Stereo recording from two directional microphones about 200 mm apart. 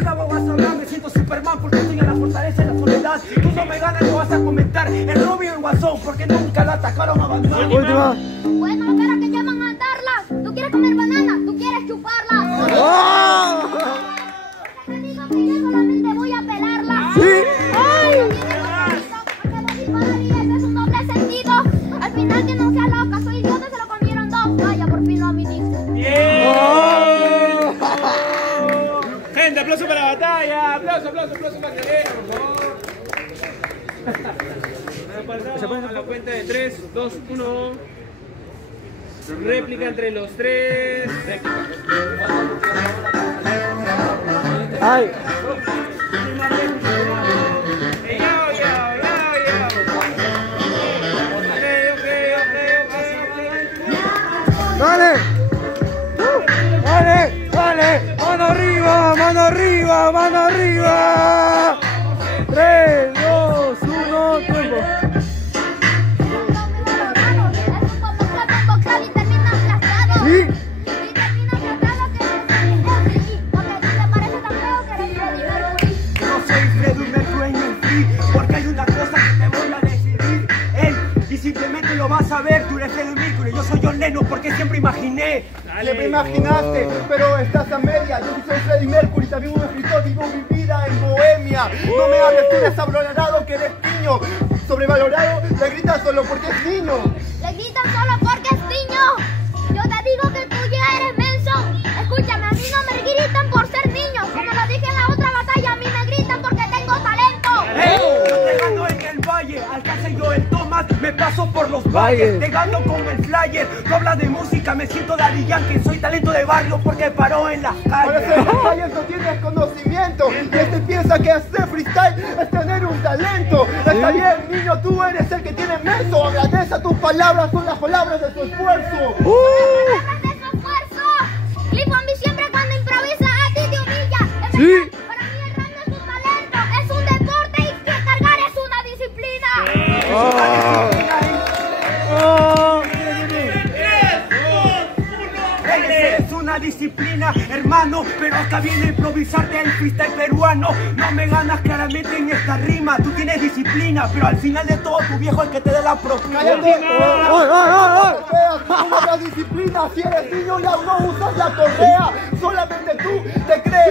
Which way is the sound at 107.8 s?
60° left (ahead or behind).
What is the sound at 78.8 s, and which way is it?
Music, 15° left (ahead or behind).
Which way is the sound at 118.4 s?
5° left (ahead or behind).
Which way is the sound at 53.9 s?
10° left (ahead or behind).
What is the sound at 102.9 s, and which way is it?
Children playing, 10° left (ahead or behind).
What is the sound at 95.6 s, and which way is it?
Music, 5° right (ahead or behind).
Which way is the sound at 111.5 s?
5° left (ahead or behind).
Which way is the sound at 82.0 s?
10° left (ahead or behind).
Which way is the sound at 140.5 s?
15° left (ahead or behind).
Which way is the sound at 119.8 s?
Centre (ahead or behind).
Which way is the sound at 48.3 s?
55° right (ahead or behind).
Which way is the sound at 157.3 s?
25° right (ahead or behind).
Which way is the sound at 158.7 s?
30° right (ahead or behind).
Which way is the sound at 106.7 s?
5° left (ahead or behind).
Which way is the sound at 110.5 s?
5° right (ahead or behind).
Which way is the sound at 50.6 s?
Centre (ahead or behind).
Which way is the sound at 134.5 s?
5° left (ahead or behind).